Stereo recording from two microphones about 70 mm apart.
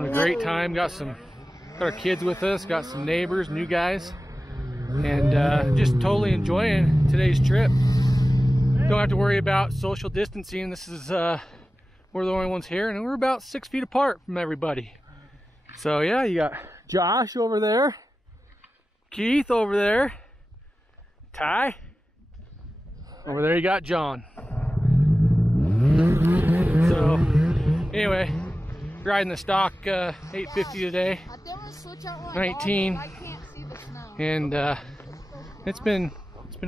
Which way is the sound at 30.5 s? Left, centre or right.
Centre.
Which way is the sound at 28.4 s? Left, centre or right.
Centre.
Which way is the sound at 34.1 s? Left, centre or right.
Centre.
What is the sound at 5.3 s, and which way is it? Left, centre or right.
Speech, centre.